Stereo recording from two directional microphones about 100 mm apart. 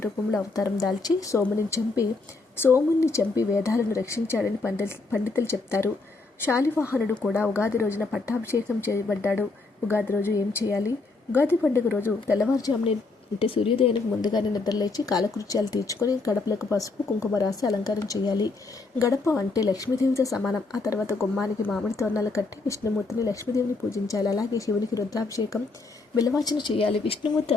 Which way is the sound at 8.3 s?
25° left (ahead or behind).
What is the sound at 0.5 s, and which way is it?
Speech, 40° left (ahead or behind).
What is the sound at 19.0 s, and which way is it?
Speech, 30° left (ahead or behind).